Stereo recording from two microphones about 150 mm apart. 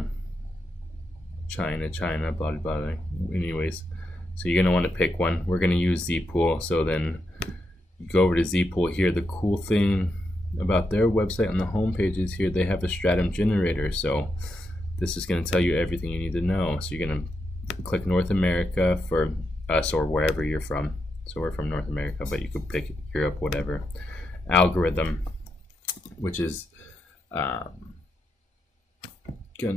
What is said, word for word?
China, China, blah, blah, blah. Anyways, so you're going to want to pick one. We're going to use Z-Pool. So then you go over to Z-Pool here. The cool thing about their website on the home page is here they have a stratum generator. So this is going to tell you everything you need to know. So you're going to click North America for us or wherever you're from. So we're from North America, but you could pick Europe, whatever. Algorithm, which is um,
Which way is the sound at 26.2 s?
15° left (ahead or behind).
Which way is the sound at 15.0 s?
5° left (ahead or behind).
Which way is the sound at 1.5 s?
10° left (ahead or behind).